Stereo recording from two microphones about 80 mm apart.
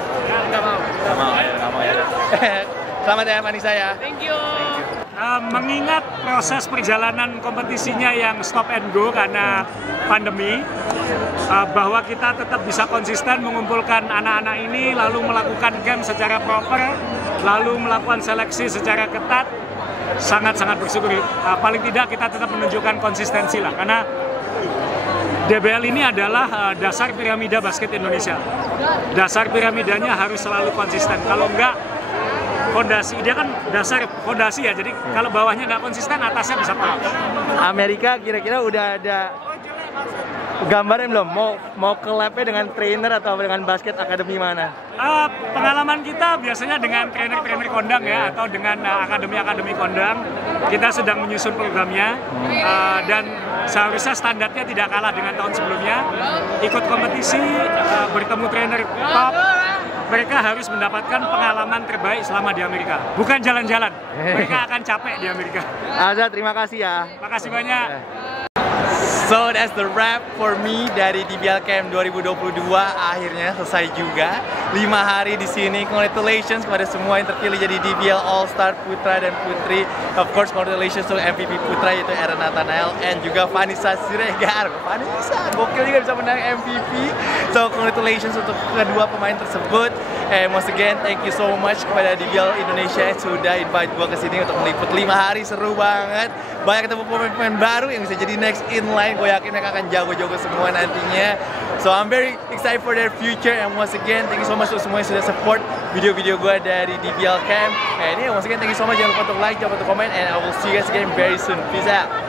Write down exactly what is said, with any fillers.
Nggak mau. Nggak mau ya, nggak mau ya. Selamat ya Vanessa ya. Thank you. Uh, mengingat proses perjalanan kompetisinya yang stop and go karena pandemi, uh, bahwa kita tetap bisa konsisten mengumpulkan anak-anak ini, lalu melakukan camp secara proper, lalu melakukan seleksi secara ketat, sangat-sangat bersyukur. Uh, paling tidak kita tetap menunjukkan konsistensi lah, karena D B L ini adalah uh, dasar piramida basket Indonesia. Dasar piramidanya harus selalu konsisten. Kalau enggak, fondasi dia kan dasar fondasi ya, jadi kalau bawahnya nggak konsisten, atasnya bisa kolaps. Amerika kira-kira udah ada gambarnya belum? Mau mau collab-nya dengan trainer atau dengan basket akademi mana? Uh, pengalaman kita biasanya dengan trainer-trainer kondang ya, atau dengan uh, akademi-akademi kondang. Kita sedang menyusun programnya uh, dan seharusnya standarnya tidak kalah dengan tahun sebelumnya. Ikut kompetisi, uh, bertemu trainer top. Mereka harus mendapatkan pengalaman terbaik selama di Amerika. Bukan jalan-jalan. Mereka akan capek di Amerika. Azza, terima kasih ya. Makasih banyak. So that's the wrap for me dari D B L Camp dua ribu dua puluh dua. Akhirnya selesai juga. lima hari di sini. Congratulations kepada semua yang terpilih jadi D B L All-Star Putra dan Putri. Of course, congratulations to M V P Putra yaitu Aaron Nathanael, and juga Vanessa Siregar. Vanessa, gokil juga bisa menang M V P. So congratulations untuk kedua pemain tersebut. And once again, thank you so much kepada D B L Indonesia yang sudah invite gua ke sini untuk meliput lima hari. Seru banget. Banyak ketemu pemain-pemain baru yang bisa jadi next in line. Gue yakin mereka akan jago-jago semua nantinya. So I'm very excited for their future. And once again, thank you so much untuk semua yang sudah support video-video gue dari D B L Camp. And yeah, once again, thank you so much. Jangan lupa untuk like, jangan lupa untuk komen. And I will see you guys again very soon. Peace out.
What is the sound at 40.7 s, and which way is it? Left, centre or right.
A man's voice, left.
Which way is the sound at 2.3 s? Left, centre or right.
Centre.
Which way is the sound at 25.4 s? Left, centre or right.
Centre.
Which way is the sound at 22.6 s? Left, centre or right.
Centre.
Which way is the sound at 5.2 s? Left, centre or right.
Centre.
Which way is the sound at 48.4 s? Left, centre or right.
Centre.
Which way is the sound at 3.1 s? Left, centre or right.
Centre.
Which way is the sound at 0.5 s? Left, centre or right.
Centre.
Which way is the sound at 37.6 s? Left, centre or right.
Left.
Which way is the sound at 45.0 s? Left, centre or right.
Centre.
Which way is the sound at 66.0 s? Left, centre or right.
Left.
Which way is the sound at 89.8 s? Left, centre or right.
Centre.